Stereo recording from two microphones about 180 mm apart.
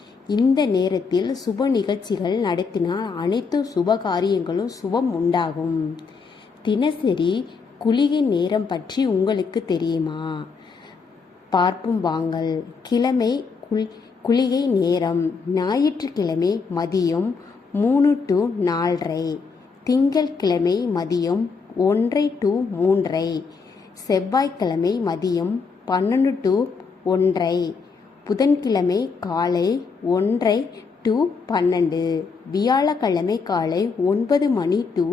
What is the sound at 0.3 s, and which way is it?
A woman's voice, 25° left (ahead or behind).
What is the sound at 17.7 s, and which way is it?
A woman's voice, 10° left (ahead or behind).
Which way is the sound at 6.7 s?
25° left (ahead or behind).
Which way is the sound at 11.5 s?
25° left (ahead or behind).